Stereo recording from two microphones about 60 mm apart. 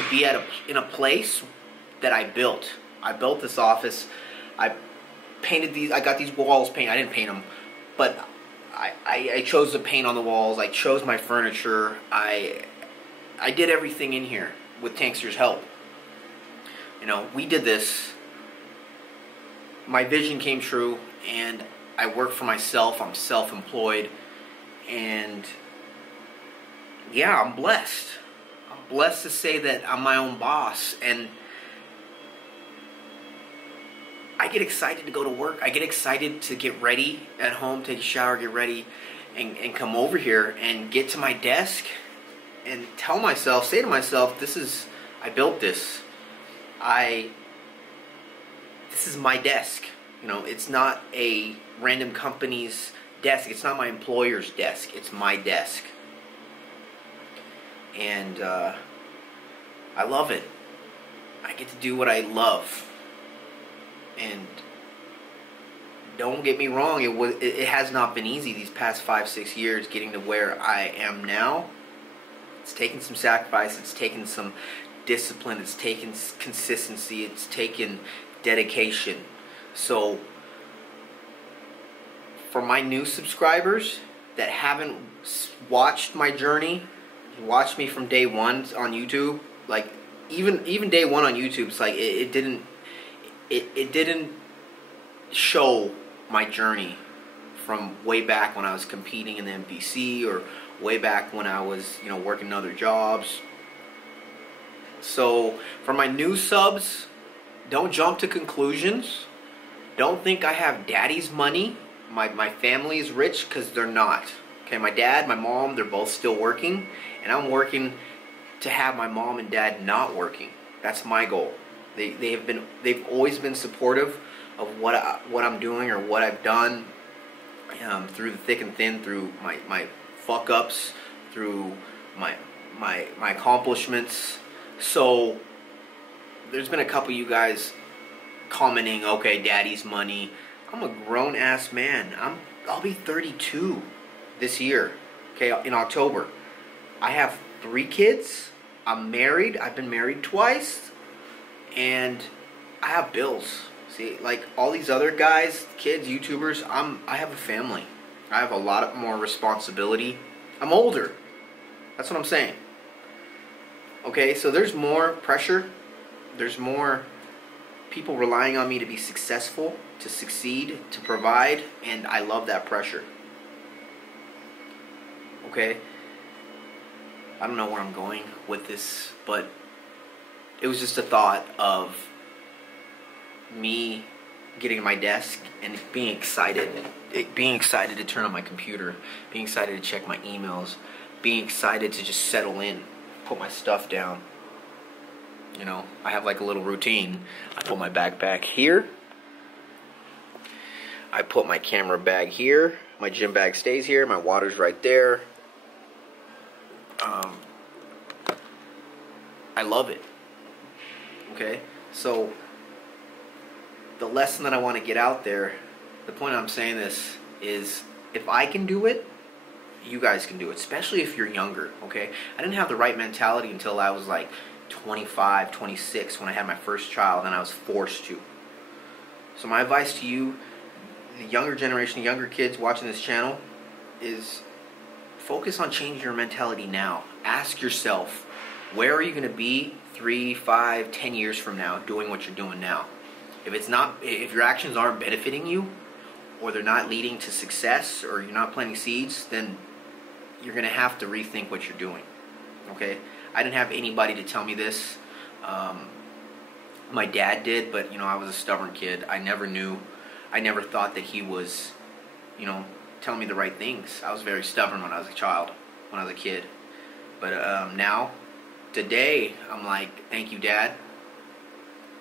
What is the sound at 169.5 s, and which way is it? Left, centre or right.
Speech, centre.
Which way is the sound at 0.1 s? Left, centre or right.
Centre.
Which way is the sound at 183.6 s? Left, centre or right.
Centre.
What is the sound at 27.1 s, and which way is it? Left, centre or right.
Speech, centre.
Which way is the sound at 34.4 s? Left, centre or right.
Centre.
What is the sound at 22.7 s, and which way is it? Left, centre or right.
Speech, centre.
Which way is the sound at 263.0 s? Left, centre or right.
Centre.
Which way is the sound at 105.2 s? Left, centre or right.
Centre.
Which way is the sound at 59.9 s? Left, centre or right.
Centre.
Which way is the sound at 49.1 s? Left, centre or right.
Centre.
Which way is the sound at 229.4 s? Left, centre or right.
Centre.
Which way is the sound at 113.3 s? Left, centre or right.
Centre.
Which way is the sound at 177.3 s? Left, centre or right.
Centre.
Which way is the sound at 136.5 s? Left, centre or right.
Centre.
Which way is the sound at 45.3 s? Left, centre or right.
Centre.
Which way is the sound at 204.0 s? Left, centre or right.
Left.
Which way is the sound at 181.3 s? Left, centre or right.
Centre.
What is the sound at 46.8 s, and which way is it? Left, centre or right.
Speech, centre.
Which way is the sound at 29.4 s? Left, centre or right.
Centre.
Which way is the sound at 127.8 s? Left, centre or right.
Centre.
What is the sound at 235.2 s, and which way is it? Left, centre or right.
Speech, centre.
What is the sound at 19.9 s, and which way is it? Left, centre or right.
Speech, centre.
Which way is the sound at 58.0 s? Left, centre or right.
Centre.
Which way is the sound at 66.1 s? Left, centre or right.
Centre.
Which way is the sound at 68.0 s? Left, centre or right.
Centre.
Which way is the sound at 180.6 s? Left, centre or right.
Centre.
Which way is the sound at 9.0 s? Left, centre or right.
Centre.